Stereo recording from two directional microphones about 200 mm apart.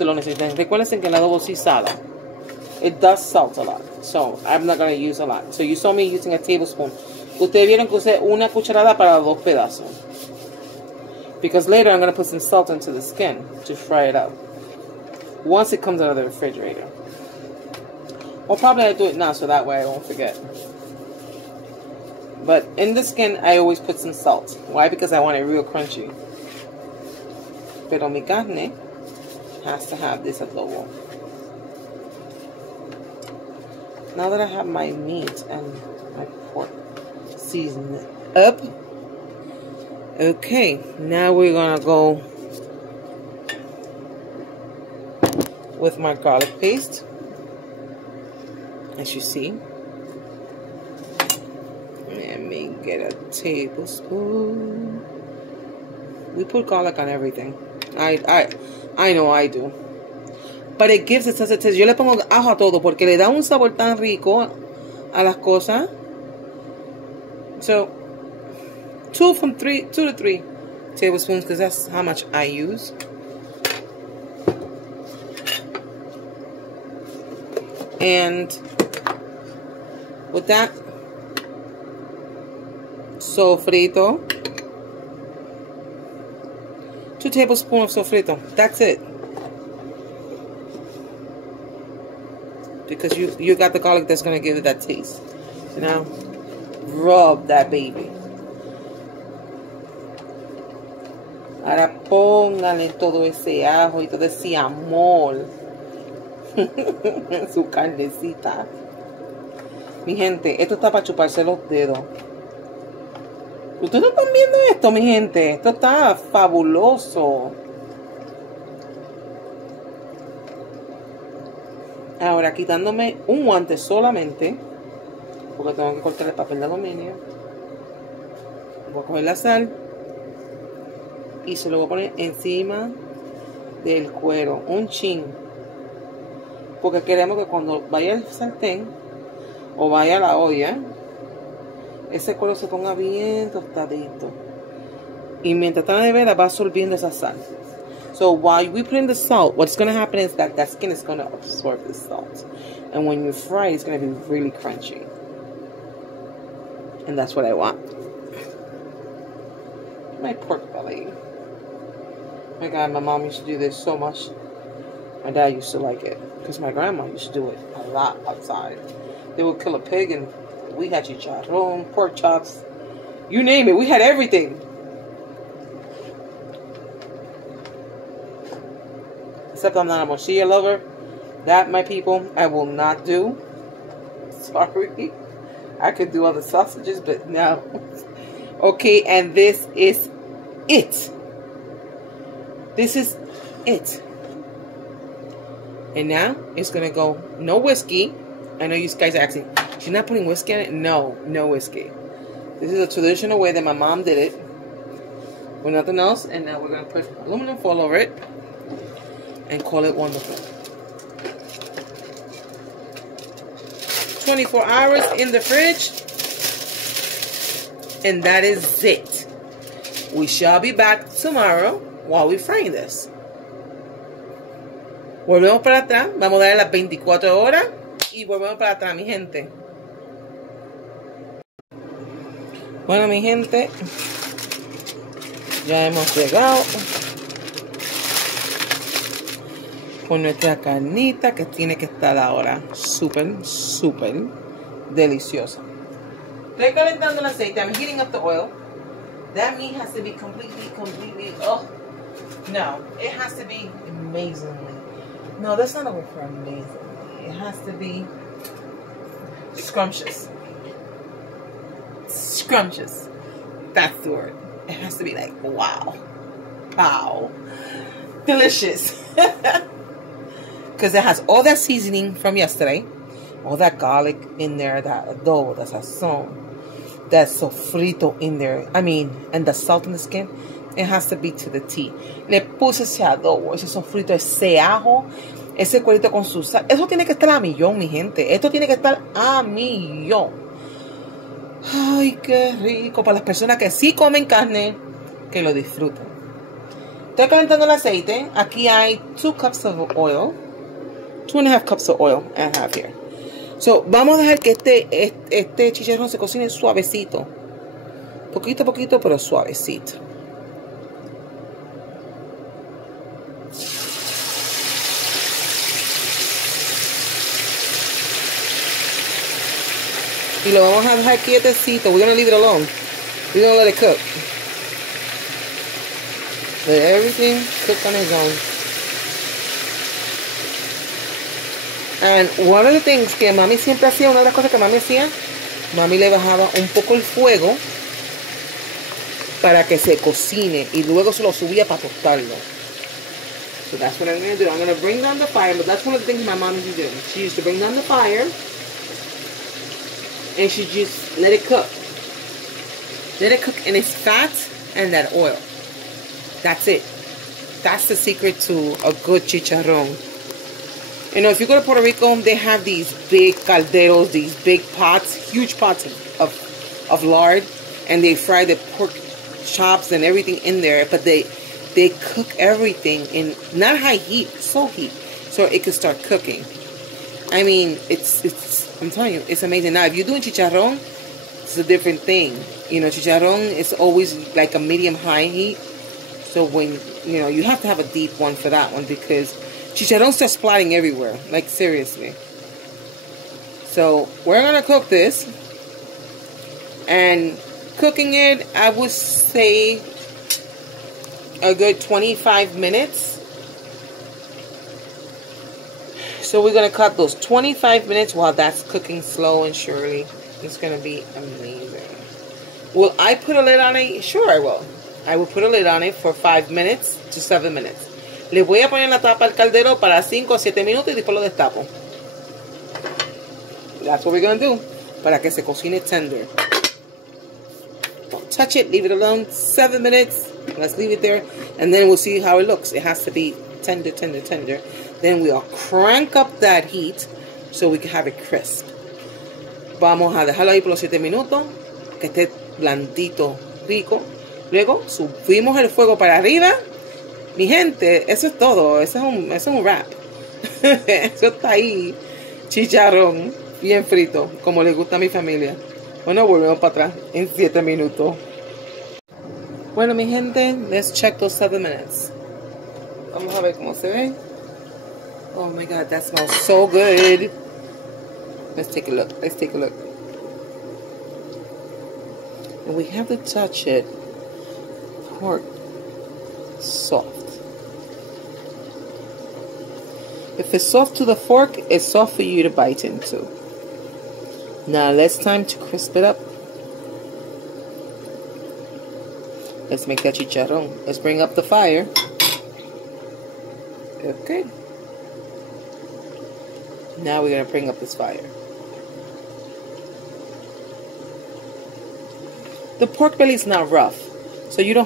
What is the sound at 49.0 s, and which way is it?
Speech, 55° right (ahead or behind).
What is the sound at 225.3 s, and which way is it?
Speech, 55° right (ahead or behind).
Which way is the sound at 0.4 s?
40° right (ahead or behind).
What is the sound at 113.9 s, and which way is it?
A woman's voice, 30° right (ahead or behind).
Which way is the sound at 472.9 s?
45° right (ahead or behind).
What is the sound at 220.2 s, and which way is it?
Speech, 60° right (ahead or behind).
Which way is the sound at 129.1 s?
50° right (ahead or behind).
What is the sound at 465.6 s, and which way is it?
Speech, 60° right (ahead or behind).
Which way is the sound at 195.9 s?
50° right (ahead or behind).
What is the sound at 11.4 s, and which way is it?
A woman's voice, 35° right (ahead or behind).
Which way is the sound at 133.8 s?
35° right (ahead or behind).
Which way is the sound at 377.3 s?
55° right (ahead or behind).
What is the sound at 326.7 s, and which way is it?
Speech, 50° right (ahead or behind).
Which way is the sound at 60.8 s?
45° right (ahead or behind).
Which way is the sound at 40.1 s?
50° right (ahead or behind).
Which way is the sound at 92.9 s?
50° right (ahead or behind).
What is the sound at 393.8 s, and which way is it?
Speech, 55° right (ahead or behind).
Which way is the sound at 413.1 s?
40° right (ahead or behind).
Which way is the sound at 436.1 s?
60° right (ahead or behind).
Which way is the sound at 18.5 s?
30° right (ahead or behind).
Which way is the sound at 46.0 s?
40° right (ahead or behind).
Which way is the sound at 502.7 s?
40° right (ahead or behind).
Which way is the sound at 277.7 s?
45° right (ahead or behind).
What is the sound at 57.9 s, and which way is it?
Speech, 55° right (ahead or behind).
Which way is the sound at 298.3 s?
35° right (ahead or behind).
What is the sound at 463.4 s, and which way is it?
A woman's voice, 40° right (ahead or behind).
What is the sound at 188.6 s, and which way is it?
Speech, 45° right (ahead or behind).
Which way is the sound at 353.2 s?
60° right (ahead or behind).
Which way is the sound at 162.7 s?
25° right (ahead or behind).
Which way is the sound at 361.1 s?
45° right (ahead or behind).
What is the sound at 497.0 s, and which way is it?
Speech, 40° right (ahead or behind).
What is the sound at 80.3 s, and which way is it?
Speech, 55° right (ahead or behind).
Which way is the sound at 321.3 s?
50° right (ahead or behind).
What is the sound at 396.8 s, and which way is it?
Speech, 50° right (ahead or behind).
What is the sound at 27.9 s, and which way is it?
A woman's voice, 35° right (ahead or behind).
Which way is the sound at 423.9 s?
40° right (ahead or behind).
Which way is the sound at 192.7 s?
40° right (ahead or behind).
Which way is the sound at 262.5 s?
45° right (ahead or behind).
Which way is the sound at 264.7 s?
55° right (ahead or behind).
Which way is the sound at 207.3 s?
55° right (ahead or behind).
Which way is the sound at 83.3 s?
50° right (ahead or behind).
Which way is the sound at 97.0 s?
45° right (ahead or behind).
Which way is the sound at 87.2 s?
45° right (ahead or behind).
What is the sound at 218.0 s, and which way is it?
Speech, 60° right (ahead or behind).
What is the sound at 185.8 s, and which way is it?
Speech, 30° right (ahead or behind).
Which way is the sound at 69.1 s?
50° right (ahead or behind).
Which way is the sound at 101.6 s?
40° right (ahead or behind).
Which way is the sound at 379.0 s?
55° right (ahead or behind).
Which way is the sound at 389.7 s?
55° right (ahead or behind).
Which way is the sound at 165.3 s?
30° right (ahead or behind).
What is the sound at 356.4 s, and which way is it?
Speech, 60° right (ahead or behind).